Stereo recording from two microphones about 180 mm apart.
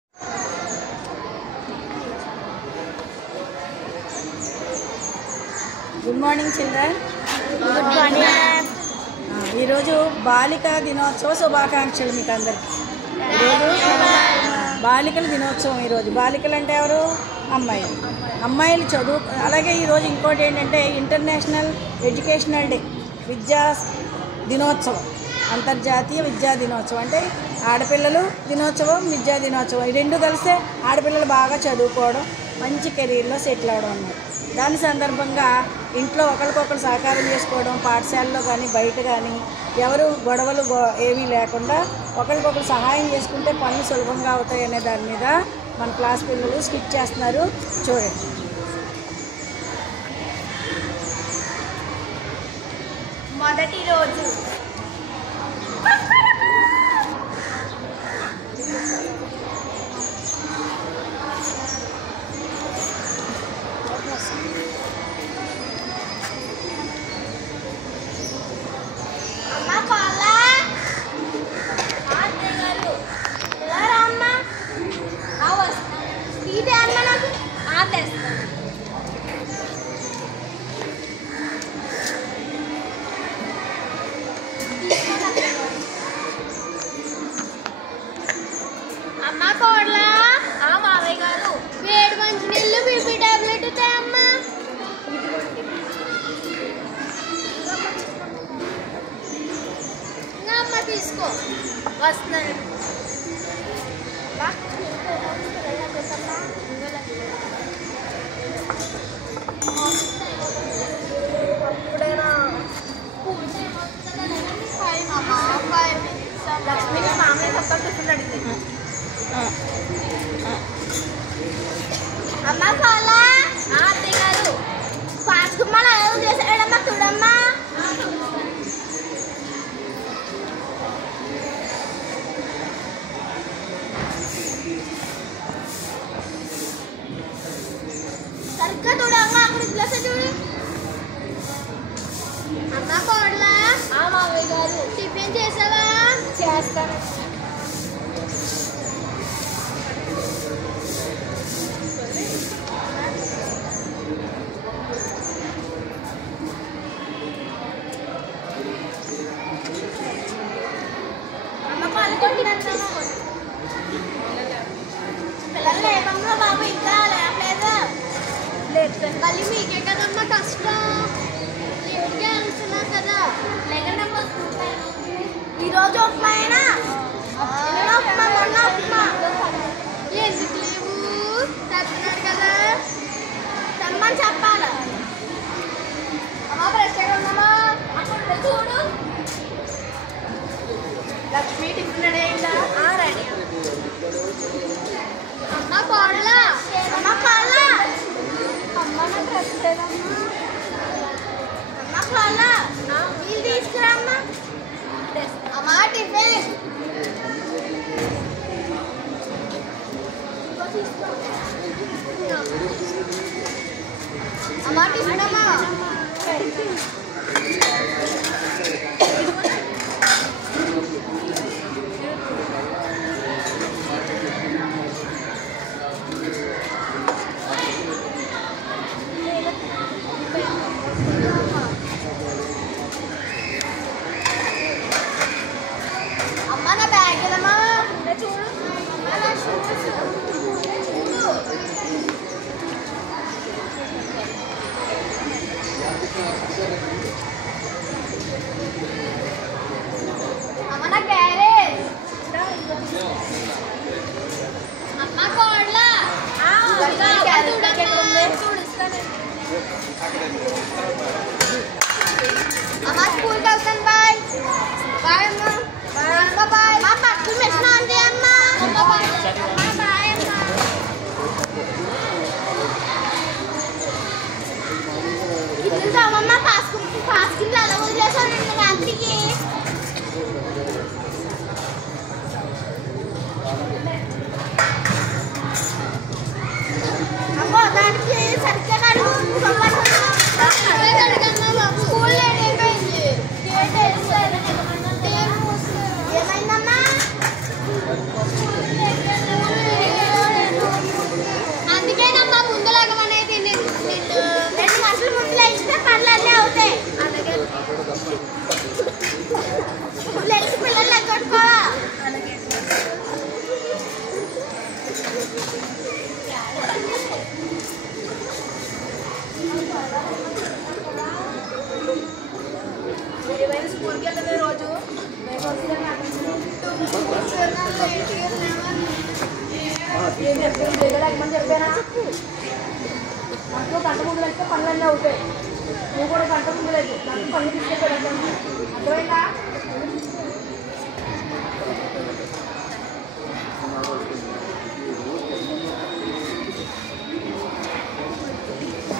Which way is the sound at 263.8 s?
5° right (ahead or behind).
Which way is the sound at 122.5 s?
10° right (ahead or behind).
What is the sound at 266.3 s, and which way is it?
Children playing, 15° right (ahead or behind).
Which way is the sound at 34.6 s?
10° left (ahead or behind).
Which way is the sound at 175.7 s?
10° right (ahead or behind).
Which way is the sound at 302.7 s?
20° right (ahead or behind).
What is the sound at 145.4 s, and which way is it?
Children playing, 20° right (ahead or behind).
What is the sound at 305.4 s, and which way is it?
Children playing, 10° right (ahead or behind).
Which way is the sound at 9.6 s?
15° left (ahead or behind).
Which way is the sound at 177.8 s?
15° right (ahead or behind).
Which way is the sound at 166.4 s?
15° right (ahead or behind).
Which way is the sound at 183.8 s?
10° right (ahead or behind).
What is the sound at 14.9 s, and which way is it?
A woman's voice, 10° left (ahead or behind).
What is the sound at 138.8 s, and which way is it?
Children playing, 15° right (ahead or behind).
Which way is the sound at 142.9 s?
20° right (ahead or behind).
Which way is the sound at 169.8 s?
20° right (ahead or behind).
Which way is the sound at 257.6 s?
25° right (ahead or behind).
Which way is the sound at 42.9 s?
15° left (ahead or behind).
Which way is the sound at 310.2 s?
15° right (ahead or behind).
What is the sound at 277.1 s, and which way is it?
Children playing, 5° right (ahead or behind).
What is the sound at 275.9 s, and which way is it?
Chatter, 5° right (ahead or behind).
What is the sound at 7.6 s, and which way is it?
Speech, 70° left (ahead or behind).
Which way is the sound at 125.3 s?
10° right (ahead or behind).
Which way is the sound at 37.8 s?
15° left (ahead or behind).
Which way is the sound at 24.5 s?
15° left (ahead or behind).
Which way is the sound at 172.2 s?
20° right (ahead or behind).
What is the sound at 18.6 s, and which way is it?
A woman's voice, 15° left (ahead or behind).